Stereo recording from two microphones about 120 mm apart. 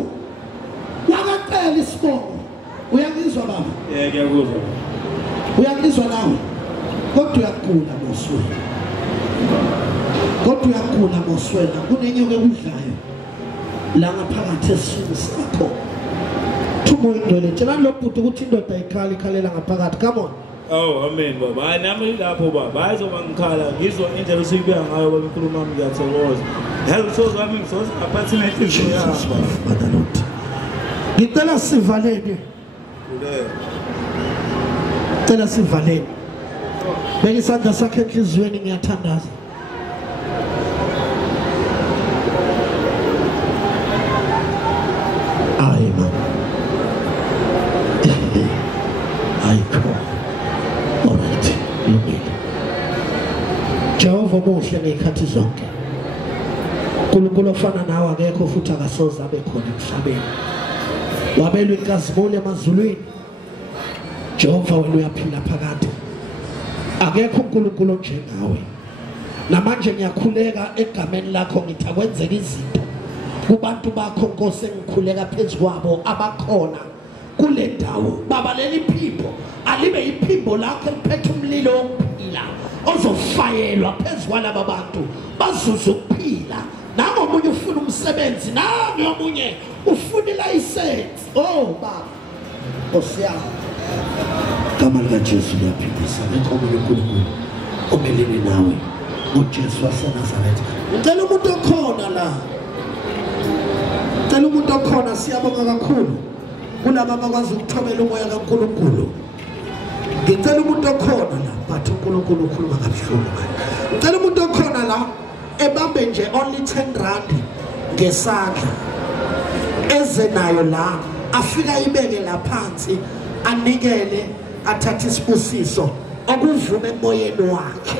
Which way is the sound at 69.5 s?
45° right (ahead or behind).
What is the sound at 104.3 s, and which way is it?
Speech, 25° right (ahead or behind).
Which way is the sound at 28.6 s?
25° right (ahead or behind).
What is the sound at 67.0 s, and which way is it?
Speech, 40° right (ahead or behind).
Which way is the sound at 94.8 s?
40° right (ahead or behind).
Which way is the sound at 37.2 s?
25° right (ahead or behind).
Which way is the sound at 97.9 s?
35° right (ahead or behind).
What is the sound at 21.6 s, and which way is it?
A man's voice, 40° right (ahead or behind).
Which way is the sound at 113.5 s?
25° right (ahead or behind).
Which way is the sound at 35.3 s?
25° right (ahead or behind).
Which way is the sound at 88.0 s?
40° right (ahead or behind).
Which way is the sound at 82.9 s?
25° right (ahead or behind).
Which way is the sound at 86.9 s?
35° right (ahead or behind).